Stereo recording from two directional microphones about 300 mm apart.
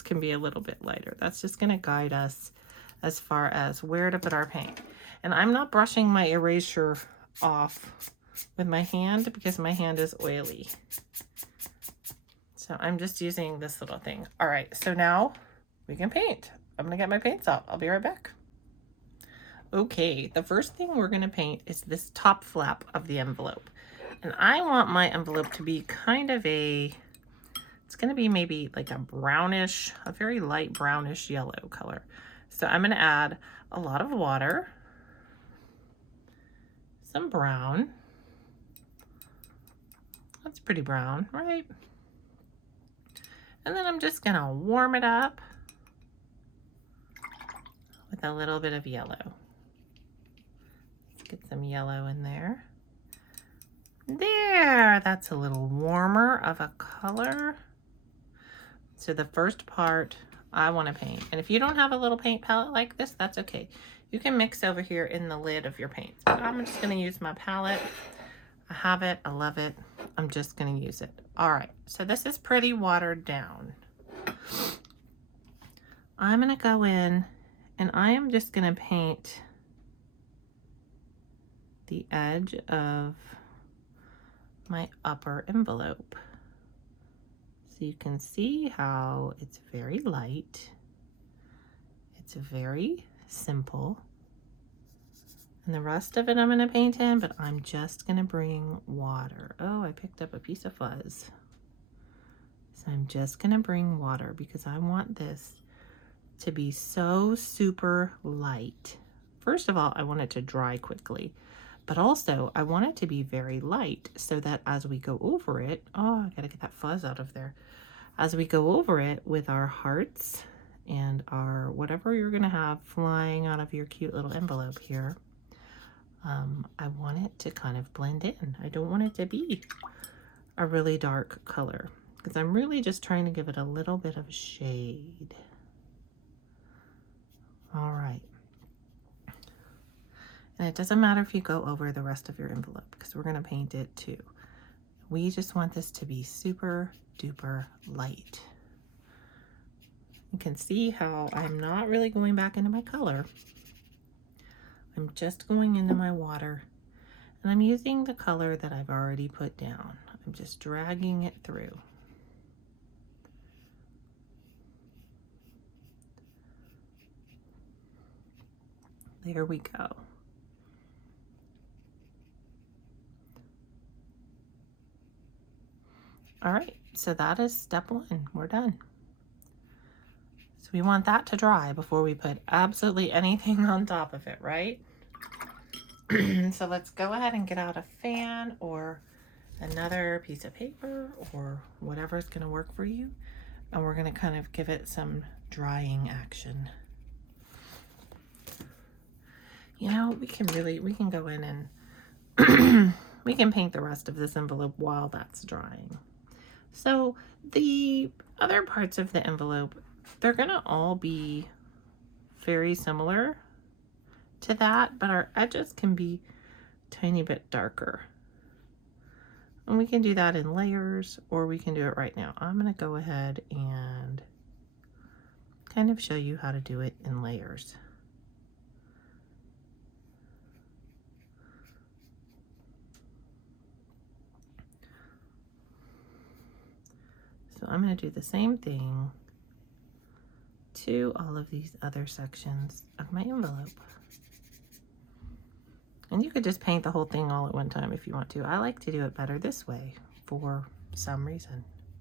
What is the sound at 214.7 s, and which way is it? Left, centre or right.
Speech, centre.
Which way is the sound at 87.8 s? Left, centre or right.
Centre.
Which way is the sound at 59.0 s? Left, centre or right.
Centre.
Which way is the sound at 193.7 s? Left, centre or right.
Right.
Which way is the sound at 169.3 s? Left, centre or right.
Centre.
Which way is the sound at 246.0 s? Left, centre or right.
Centre.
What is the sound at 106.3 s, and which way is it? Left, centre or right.
Speech, centre.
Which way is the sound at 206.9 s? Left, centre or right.
Right.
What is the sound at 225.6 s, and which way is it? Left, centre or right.
Speech, centre.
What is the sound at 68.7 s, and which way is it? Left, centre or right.
A woman's voice, centre.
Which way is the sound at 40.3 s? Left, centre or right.
Centre.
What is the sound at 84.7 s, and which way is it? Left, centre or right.
A woman's voice, centre.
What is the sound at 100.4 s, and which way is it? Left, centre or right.
Speech, centre.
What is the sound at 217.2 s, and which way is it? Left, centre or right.
Speech, centre.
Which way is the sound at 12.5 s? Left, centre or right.
Centre.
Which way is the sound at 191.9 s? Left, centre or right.
Centre.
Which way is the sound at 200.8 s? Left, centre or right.
Centre.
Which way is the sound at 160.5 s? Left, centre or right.
Right.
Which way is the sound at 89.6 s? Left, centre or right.
Centre.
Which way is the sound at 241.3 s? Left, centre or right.
Centre.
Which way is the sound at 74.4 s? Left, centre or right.
Centre.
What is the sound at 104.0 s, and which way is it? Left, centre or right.
Speech, centre.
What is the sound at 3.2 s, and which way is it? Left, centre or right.
Speech, centre.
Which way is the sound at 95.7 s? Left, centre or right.
Centre.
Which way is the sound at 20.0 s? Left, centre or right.
Centre.